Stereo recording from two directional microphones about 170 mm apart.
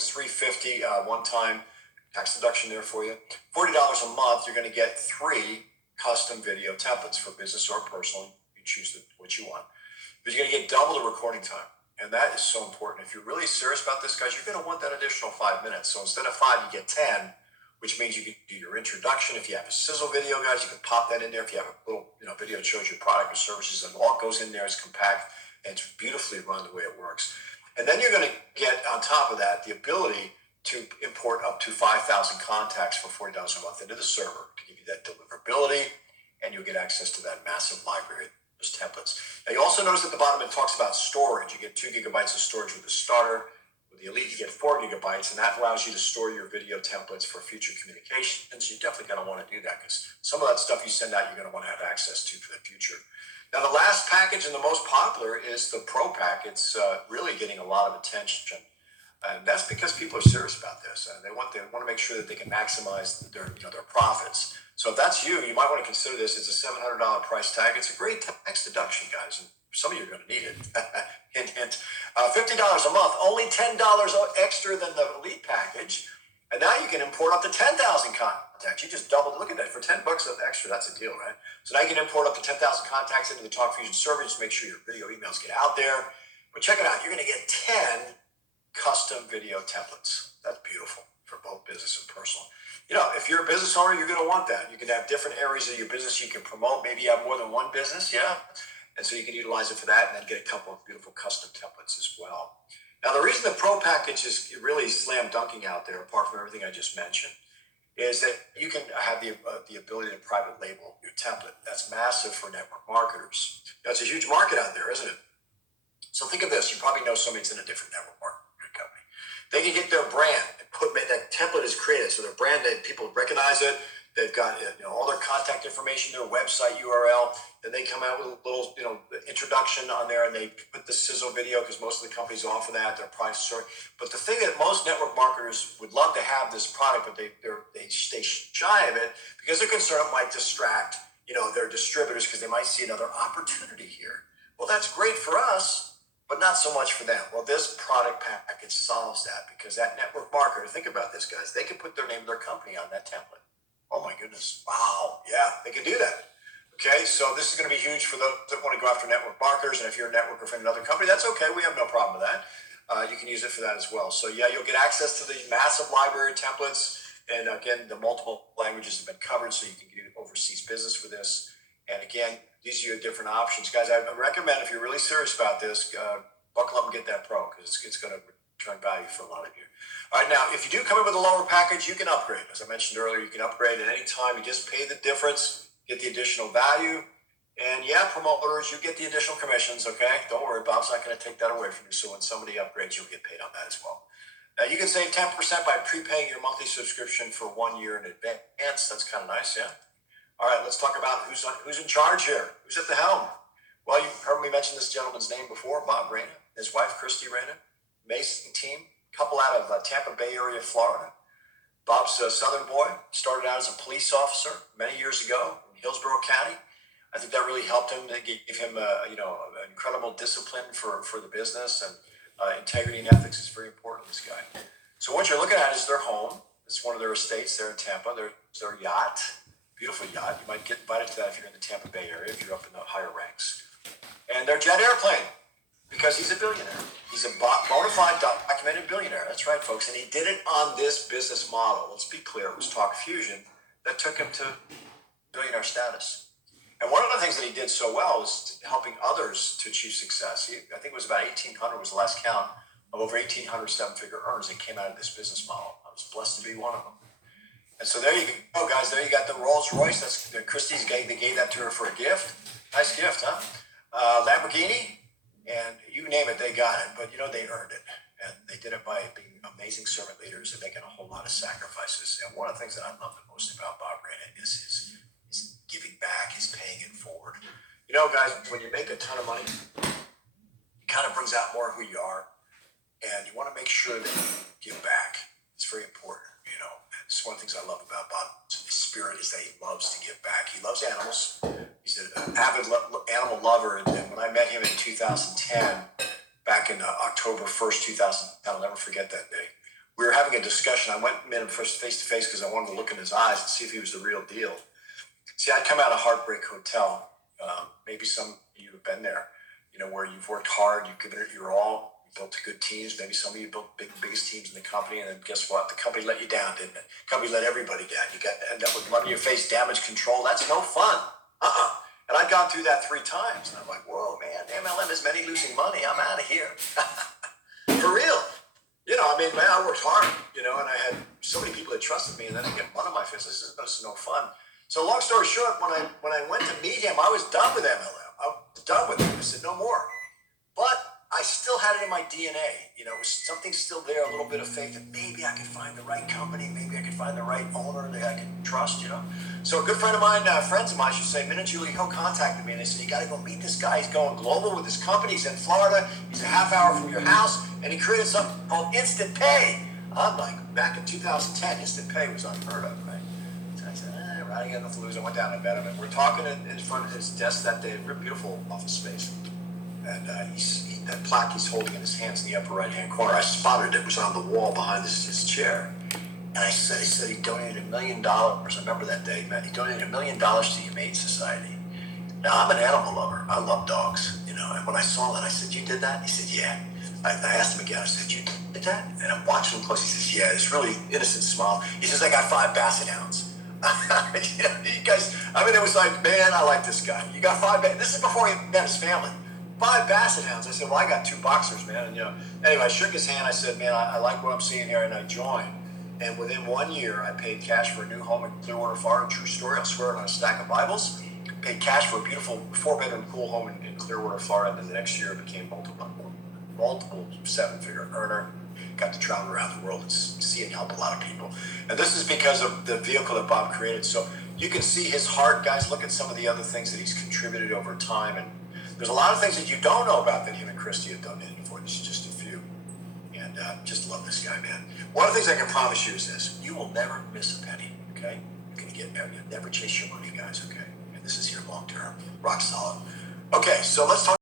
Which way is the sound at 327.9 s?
20° left (ahead or behind).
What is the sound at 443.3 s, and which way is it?
A man's voice, 25° left (ahead or behind).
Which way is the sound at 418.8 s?
20° left (ahead or behind).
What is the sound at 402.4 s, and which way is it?
A man's voice, 25° left (ahead or behind).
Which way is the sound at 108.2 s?
25° left (ahead or behind).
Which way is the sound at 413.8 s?
20° left (ahead or behind).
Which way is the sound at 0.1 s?
25° left (ahead or behind).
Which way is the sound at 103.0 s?
25° left (ahead or behind).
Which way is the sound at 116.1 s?
25° left (ahead or behind).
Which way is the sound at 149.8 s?
20° left (ahead or behind).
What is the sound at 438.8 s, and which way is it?
A man's voice, 20° left (ahead or behind).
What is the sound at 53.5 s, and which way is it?
Speech, 25° left (ahead or behind).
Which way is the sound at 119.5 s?
25° left (ahead or behind).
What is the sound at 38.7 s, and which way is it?
Speech, 25° left (ahead or behind).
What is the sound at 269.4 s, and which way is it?
Speech, 25° left (ahead or behind).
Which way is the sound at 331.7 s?
20° left (ahead or behind).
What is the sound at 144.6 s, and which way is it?
Speech, 25° left (ahead or behind).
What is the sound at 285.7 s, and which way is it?
Speech, 20° left (ahead or behind).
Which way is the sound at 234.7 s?
25° left (ahead or behind).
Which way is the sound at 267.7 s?
20° left (ahead or behind).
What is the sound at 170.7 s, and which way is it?
Speech, 25° left (ahead or behind).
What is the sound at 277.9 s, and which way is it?
Speech, 25° left (ahead or behind).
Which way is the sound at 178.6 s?
25° left (ahead or behind).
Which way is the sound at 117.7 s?
20° left (ahead or behind).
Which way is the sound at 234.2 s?
25° left (ahead or behind).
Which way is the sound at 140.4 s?
20° left (ahead or behind).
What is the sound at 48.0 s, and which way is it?
Speech, 25° left (ahead or behind).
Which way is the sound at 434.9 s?
25° left (ahead or behind).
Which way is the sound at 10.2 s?
25° left (ahead or behind).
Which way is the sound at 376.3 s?
25° left (ahead or behind).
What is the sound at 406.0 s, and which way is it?
A man's voice, 25° left (ahead or behind).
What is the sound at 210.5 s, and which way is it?
Speech, 20° left (ahead or behind).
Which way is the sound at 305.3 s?
25° left (ahead or behind).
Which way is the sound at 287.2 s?
25° left (ahead or behind).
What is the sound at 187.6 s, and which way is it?
A man's voice, 25° left (ahead or behind).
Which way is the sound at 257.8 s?
25° left (ahead or behind).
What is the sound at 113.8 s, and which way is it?
A man's voice, 25° left (ahead or behind).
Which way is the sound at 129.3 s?
25° left (ahead or behind).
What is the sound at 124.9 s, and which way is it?
Speech, 25° left (ahead or behind).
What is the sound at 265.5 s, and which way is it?
Speech, 20° left (ahead or behind).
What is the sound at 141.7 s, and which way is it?
Speech, 25° left (ahead or behind).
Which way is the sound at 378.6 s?
20° left (ahead or behind).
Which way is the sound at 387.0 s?
20° left (ahead or behind).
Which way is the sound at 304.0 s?
20° left (ahead or behind).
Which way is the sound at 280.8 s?
25° left (ahead or behind).